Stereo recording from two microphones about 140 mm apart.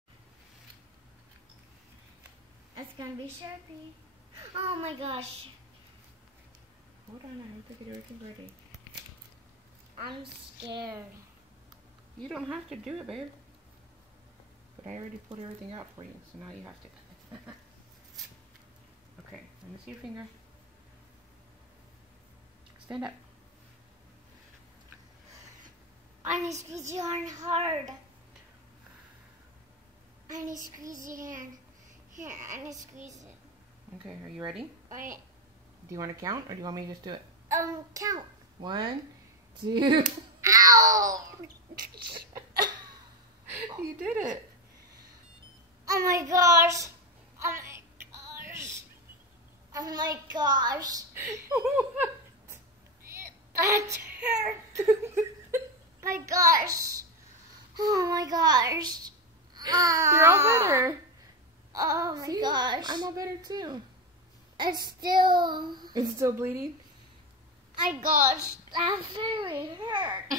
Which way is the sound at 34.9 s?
70° right (ahead or behind).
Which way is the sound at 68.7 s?
35° right (ahead or behind).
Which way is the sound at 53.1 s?
20° right (ahead or behind).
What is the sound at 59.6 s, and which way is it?
Speech, 30° right (ahead or behind).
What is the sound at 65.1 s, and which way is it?
Speech, 30° right (ahead or behind).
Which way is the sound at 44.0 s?
10° right (ahead or behind).